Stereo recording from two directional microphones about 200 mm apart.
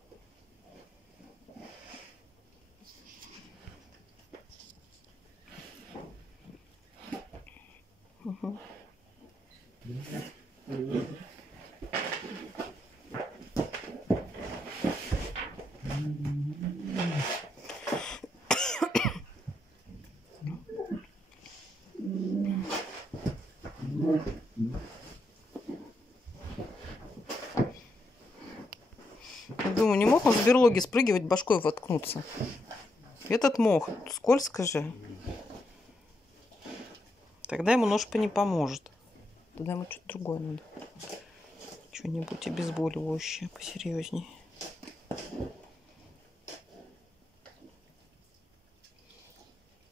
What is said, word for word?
Думаю, не мог он с берлоги спрыгивать, башкой воткнуться? Этот мог. Скользко же. Тогда ему ножпа не поможет. Тогда ему что-то другое надо. Что-нибудь обезболивающее, посерьезнее.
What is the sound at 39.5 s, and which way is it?
Speech, 10° left (ahead or behind).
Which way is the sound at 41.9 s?
Centre (ahead or behind).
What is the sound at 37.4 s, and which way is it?
Speech, 5° right (ahead or behind).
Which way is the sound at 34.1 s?
20° left (ahead or behind).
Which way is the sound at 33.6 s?
5° left (ahead or behind).